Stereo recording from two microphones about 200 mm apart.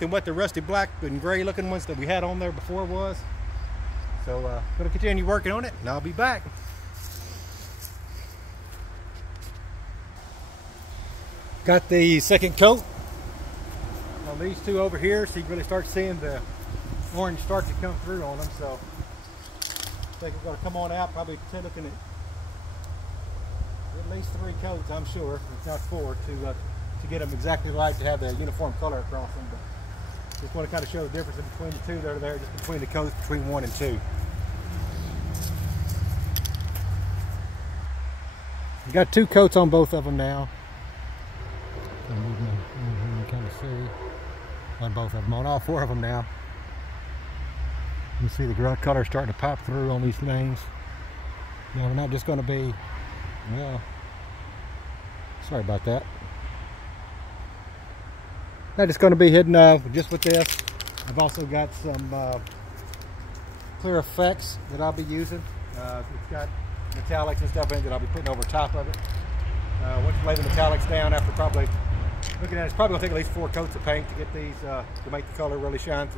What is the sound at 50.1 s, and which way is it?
Speech, 40° left (ahead or behind).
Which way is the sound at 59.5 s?
45° left (ahead or behind).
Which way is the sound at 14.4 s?
10° right (ahead or behind).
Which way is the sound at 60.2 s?
40° left (ahead or behind).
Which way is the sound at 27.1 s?
15° left (ahead or behind).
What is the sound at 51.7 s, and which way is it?
Speech, 30° left (ahead or behind).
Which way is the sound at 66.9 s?
10° left (ahead or behind).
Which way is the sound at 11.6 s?
50° right (ahead or behind).